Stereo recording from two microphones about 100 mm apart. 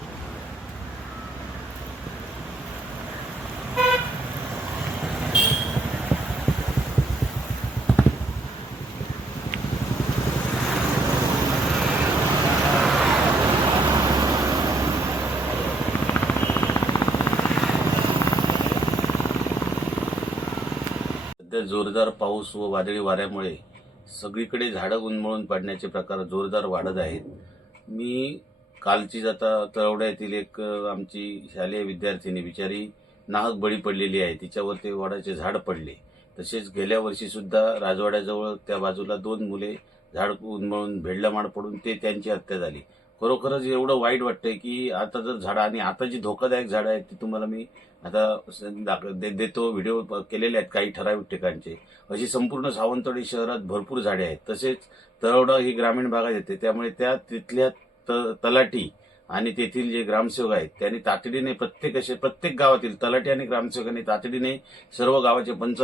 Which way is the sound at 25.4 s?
45° left (ahead or behind).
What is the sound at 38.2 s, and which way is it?
Speech, 35° left (ahead or behind).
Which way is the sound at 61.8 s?
35° left (ahead or behind).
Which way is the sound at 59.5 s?
40° left (ahead or behind).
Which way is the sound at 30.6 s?
40° left (ahead or behind).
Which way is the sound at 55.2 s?
45° left (ahead or behind).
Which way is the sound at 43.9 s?
45° left (ahead or behind).